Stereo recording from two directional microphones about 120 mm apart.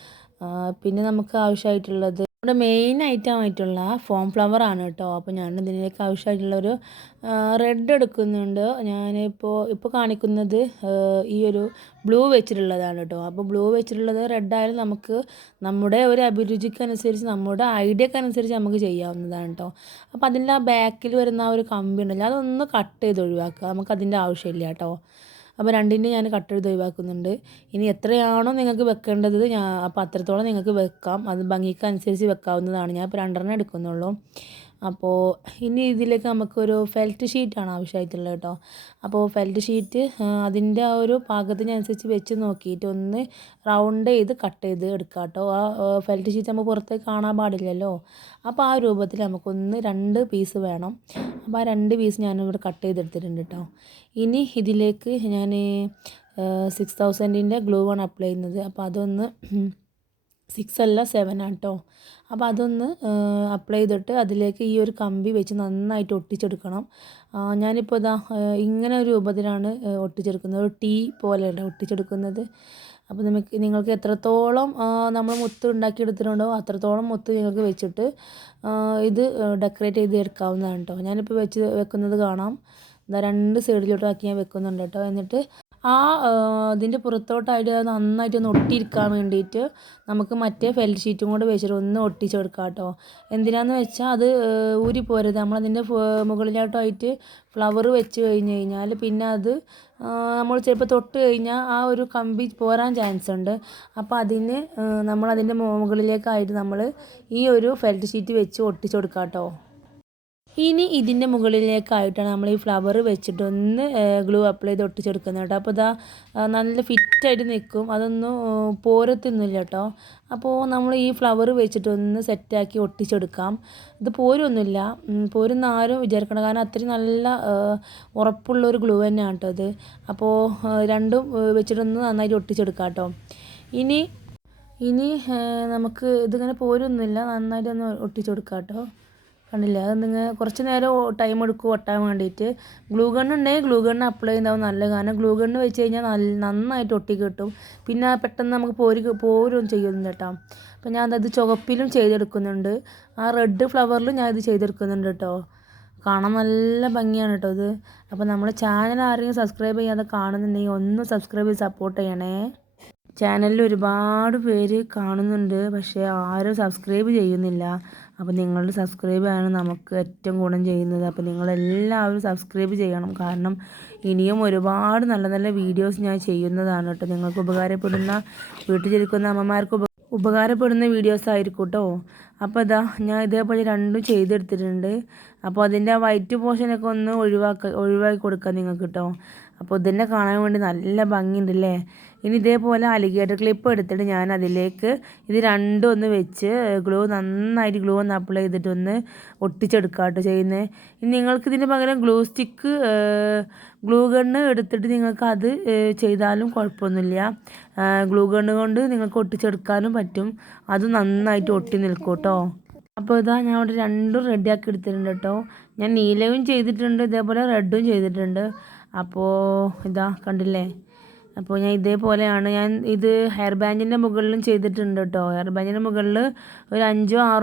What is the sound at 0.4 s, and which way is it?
A woman's voice, 45° right (ahead or behind).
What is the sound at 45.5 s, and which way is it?
Speech, 50° right (ahead or behind).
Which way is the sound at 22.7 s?
55° right (ahead or behind).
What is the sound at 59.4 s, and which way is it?
Speech, 30° right (ahead or behind).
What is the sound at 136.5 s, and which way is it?
Speech, 25° right (ahead or behind).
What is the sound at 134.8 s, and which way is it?
Speech, 30° right (ahead or behind).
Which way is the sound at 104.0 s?
25° right (ahead or behind).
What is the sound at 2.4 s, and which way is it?
A woman's voice, 70° right (ahead or behind).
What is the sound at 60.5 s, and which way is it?
Speech, 45° right (ahead or behind).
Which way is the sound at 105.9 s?
30° right (ahead or behind).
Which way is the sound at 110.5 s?
60° right (ahead or behind).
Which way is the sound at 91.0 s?
40° right (ahead or behind).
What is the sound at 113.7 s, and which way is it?
Speech, 50° right (ahead or behind).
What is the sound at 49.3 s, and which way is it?
Speech, 35° right (ahead or behind).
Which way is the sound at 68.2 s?
45° right (ahead or behind).